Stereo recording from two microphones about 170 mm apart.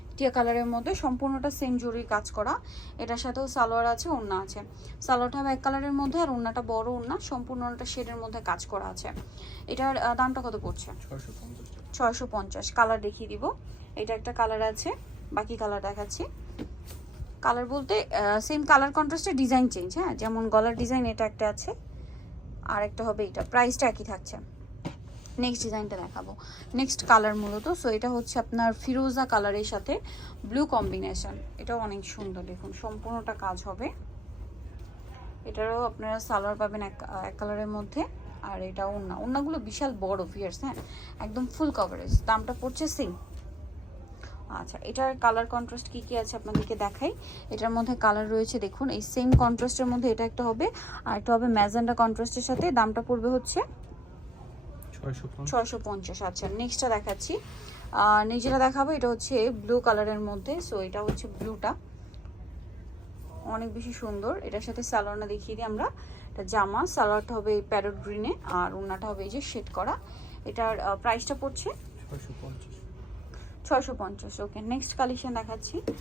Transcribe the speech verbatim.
টিয়া কালারের মধ্যে সম্পূর্ণটা সেম জরির কাজ করা। এটার সাথেও সালোয়ার আছে, ওড়না আছে। সালোয়ারটা এক কালারের মধ্যে আর ওড়নাটা বড় ওড়না, সম্পূর্ণটা শেডের মধ্যে কাজ করা আছে। এটার দামটা কত পড়ছে? ছয়শো পঞ্চাশ। কালার দেখিয়ে দিব। এটা একটা কালার আছে, বাকি কালার দেখাচ্ছি। কালার বলতে সেম কালার কন্ট্রাস্টে ডিজাইন চেঞ্জ, হ্যাঁ, যেমন গলার ডিজাইন এটা একটা আছে, আর একটা হবে এটা। প্রাইসটা একই থাকছে। নেক্সট ডিজাইনটা দেখাবো। নেক্সট কালার মূলত সো এটা হচ্ছে আপনার ফিরোজা কালারের সাথে ব্লু কম্বিনেশন। এটাও অনেক সুন্দর, দেখুন সম্পূর্ণটা কাজ হবে। এটারও আপনারা সালোয়ার পাবেন এক এক কালারের মধ্যে, আর এটা ওড়না। ওড়নাগুলো বিশাল বড় ফিয়ার্স, হ্যাঁ, একদম ফুল কভারেজ। দামটা পড়ছে সেম। আচ্ছা, এটার কালার কন্ট্রাস্ট কি কি আছে আপনাদেরকে দেখাই। এটার মধ্যে কালার রয়েছে দেখুন, এই সেম কন্ট্রাস্টের মধ্যে এটা একটা হবে, আর একটা হবে ম্যাজেন্ডা কন্ট্রাস্টের সাথে। দামটা পড়বে হচ্ছে ছয়শো পঞ্চাশ। আচ্ছা, নেক্সটটা দেখাচ্ছি। নিজেরা দেখাবো। এটা হচ্ছে ব্লু কালারের মধ্যে, সো এটা হচ্ছে ব্লুটা অনেক বেশি সুন্দর। এটার সাথে সালোয়ারটা দেখিয়ে দিই আমরা। এটা জামা, সালোয়ারটা হবে এই প্যারট গ্রিনে, আর ওড়নাটা হবে এই যে শেড করা। এটার প্রাইসটা পড়ছে ছয়শো পঞ্চাশ। ওকে, নেক্সট কালেকশন দেখাচ্ছি।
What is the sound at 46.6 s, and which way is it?
A woman's voice, 15° left (ahead or behind).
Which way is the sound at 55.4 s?
15° left (ahead or behind).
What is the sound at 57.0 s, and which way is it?
A woman's voice, 20° left (ahead or behind).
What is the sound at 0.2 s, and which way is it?
A woman's voice, 25° left (ahead or behind).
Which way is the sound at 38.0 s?
15° left (ahead or behind).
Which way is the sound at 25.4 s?
20° left (ahead or behind).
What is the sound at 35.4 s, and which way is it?
A woman's voice, 10° left (ahead or behind).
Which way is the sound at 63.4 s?
15° left (ahead or behind).